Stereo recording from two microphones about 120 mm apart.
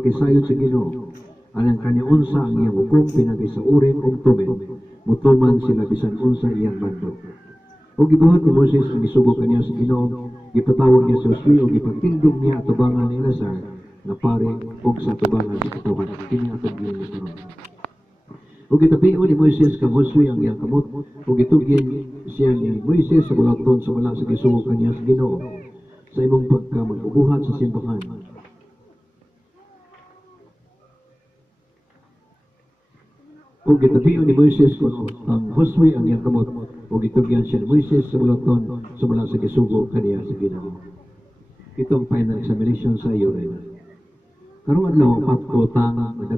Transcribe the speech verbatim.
Kisayod sa Ginoo alang kanya unsa ang iyang hukom pinag-isaurin og tumen mutuman sila bisan unsa iyang bando. Og gibuhat ni Moses ang isugo kaniya sa Ginoo, gipatawag niya sa Josue og ipagtindog niya atubangan ni Eleazar na pare og sa atubangan sa katawan kini atong giingon. Og gitapion ni Moises kang Josue ang iyang kamot og gitugyan siya ni Moises sa bulaton sa wala sa gisugo kaniya sa Ginoo sa imong pagkamag-ubuhat sa simbahan. O gitapion ni Moises kung ang Josue ang iyang kamot o gitugyan siya ni Moises sa bulaton sumula sa gisugo kaniya sa Ginoo. Itong final examination sa iyo rin. Karong adlaw pat ko tang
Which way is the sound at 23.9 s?
15° right (ahead or behind).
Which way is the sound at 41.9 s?
15° right (ahead or behind).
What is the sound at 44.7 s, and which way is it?
A man's voice, 15° right (ahead or behind).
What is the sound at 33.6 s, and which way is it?
A man's voice, 15° right (ahead or behind).